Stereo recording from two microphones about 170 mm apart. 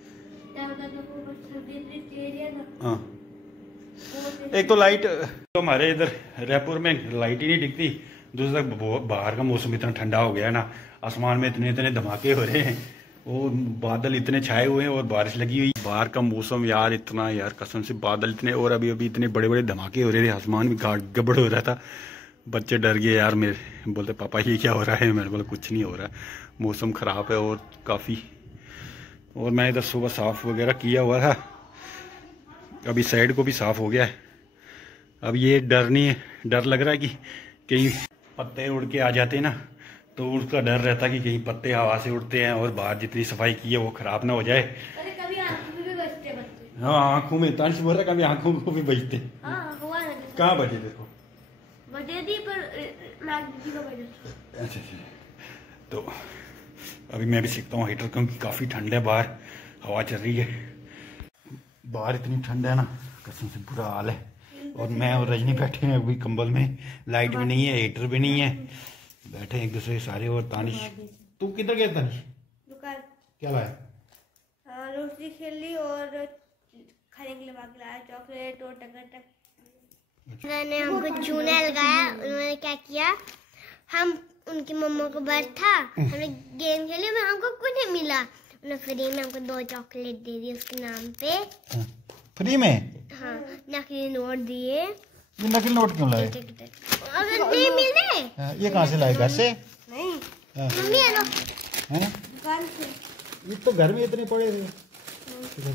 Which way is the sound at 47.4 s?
30° left (ahead or behind).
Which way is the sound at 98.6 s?
45° right (ahead or behind).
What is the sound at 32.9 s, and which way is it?
A man's voice, 10° right (ahead or behind).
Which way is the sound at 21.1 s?
20° right (ahead or behind).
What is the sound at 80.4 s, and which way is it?
A child's voice, centre (ahead or behind).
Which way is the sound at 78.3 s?
15° right (ahead or behind).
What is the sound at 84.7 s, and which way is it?
Speech, 5° right (ahead or behind).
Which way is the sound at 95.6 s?
30° right (ahead or behind).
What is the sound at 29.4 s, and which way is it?
Speech, 10° right (ahead or behind).